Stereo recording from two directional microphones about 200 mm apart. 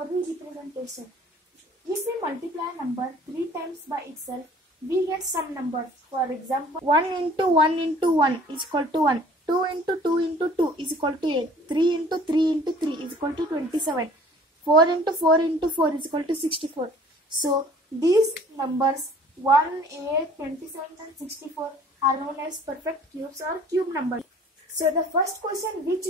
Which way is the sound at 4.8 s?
15° right (ahead or behind).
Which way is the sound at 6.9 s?
20° right (ahead or behind).